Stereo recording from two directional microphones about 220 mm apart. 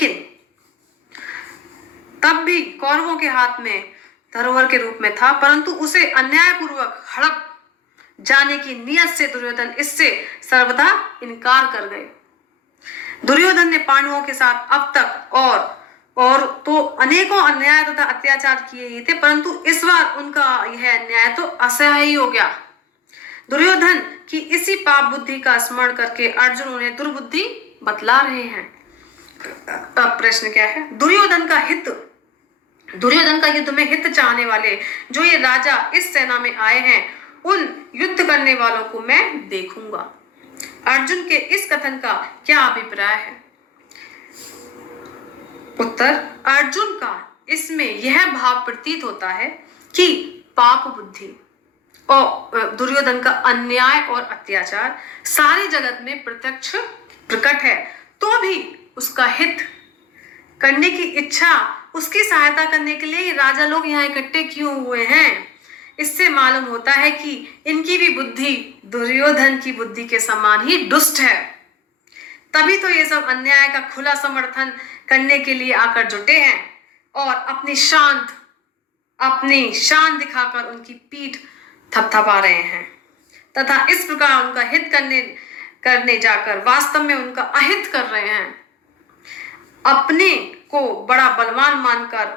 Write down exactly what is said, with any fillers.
तब भी कौरवों के हाथ में धरोहर के रूप में था, परंतु उसे अन्यायपूर्वक हड़प जाने की नियत से दुर्योधन इससे सर्वदा इनकार कर गए। दुर्योधन ने पांडवों के साथ अब तक और और तो अनेकों अन्याय तथा अत्याचार किए ही थे, परंतु इस बार उनका यह अन्याय तो असह्य हो गया। दुर्योधन की इसी पाप बुद्धि का स्मरण करके अर्जुन उन्हें दुर्बुद्धि बतला रहे हैं। अब प्रश्न क्या है? दुर्योधन का हित दुर्योधन का युद्ध में हित चाहने वाले जो ये राजा इस सेना में आए हैं, उन युद्ध करने वालों को मैं देखूंगा। अर्जुन के इस कथन का क्या अभिप्राय है? उत्तर, अर्जुन का इसमें यह भाव प्रतीत होता है कि पाप बुद्धि और दुर्योधन का अन्याय और अत्याचार सारी जगत में प्रत्यक्ष प्रकट है, तो भी उसका हित करने की इच्छा, उसकी सहायता करने के लिए राजा लोग यहाँ इकट्ठे क्यों हुए हैं? इससे मालूम होता है कि इनकी भी बुद्धि दुर्योधन की बुद्धि के समान ही दुष्ट है। तभी तो ये सब अन्याय का खुला समर्थन करने के लिए आकर जुटे हैं और अपनी शांत अपनी शान दिखाकर उनकी पीठ थपथपा रहे हैं तथा इस प्रकार उनका हित करने करने जाकर वास्तव में उनका अहित कर रहे हैं। अपने को बड़ा बलवान मानकर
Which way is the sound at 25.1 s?
5° right (ahead or behind).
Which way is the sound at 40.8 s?
5° right (ahead or behind).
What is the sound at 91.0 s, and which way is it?
A woman's voice, centre (ahead or behind).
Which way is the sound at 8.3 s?
5° right (ahead or behind).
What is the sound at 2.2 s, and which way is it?
A woman's voice, 5° right (ahead or behind).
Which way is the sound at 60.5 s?
Centre (ahead or behind).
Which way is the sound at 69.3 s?
Centre (ahead or behind).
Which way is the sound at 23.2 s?
5° right (ahead or behind).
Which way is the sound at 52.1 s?
5° right (ahead or behind).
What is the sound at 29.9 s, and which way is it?
A woman's voice, 5° right (ahead or behind).